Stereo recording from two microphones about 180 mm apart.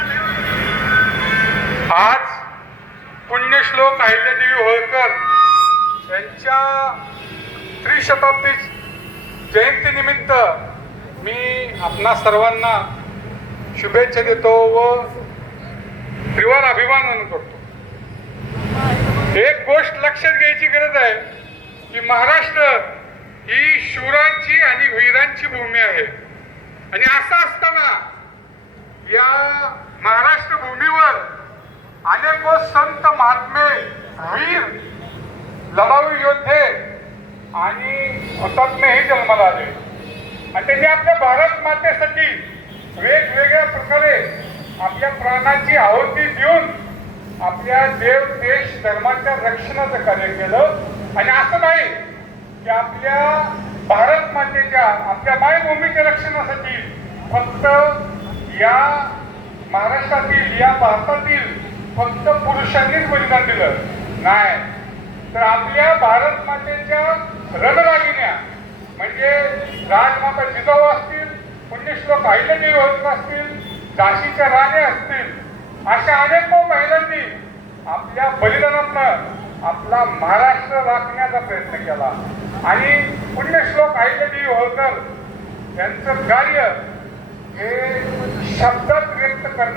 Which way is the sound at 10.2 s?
30° left (ahead or behind).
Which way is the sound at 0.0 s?
10° left (ahead or behind).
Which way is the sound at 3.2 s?
10° left (ahead or behind).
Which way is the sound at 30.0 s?
10° left (ahead or behind).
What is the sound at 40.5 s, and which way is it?
A man's voice, 5° right (ahead or behind).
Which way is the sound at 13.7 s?
20° left (ahead or behind).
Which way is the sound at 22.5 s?
Centre (ahead or behind).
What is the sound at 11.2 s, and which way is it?
A man's voice, 30° right (ahead or behind).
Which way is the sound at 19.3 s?
10° right (ahead or behind).